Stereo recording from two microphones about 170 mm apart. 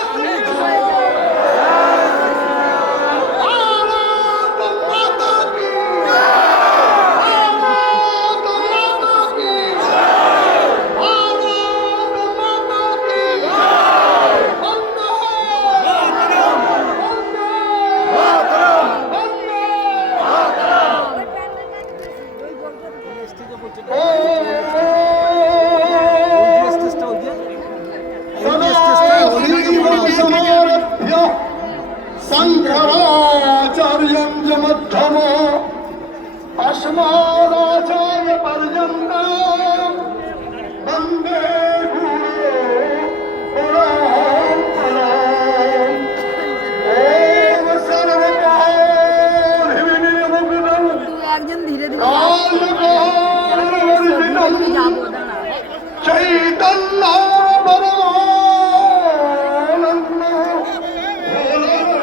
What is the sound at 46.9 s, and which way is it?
Music, 45° right (ahead or behind).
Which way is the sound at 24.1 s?
35° right (ahead or behind).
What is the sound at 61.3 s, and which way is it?
Chatter, 55° left (ahead or behind).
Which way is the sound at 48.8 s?
50° right (ahead or behind).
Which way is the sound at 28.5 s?
15° right (ahead or behind).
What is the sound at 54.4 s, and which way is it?
Chatter, 10° left (ahead or behind).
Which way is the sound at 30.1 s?
45° right (ahead or behind).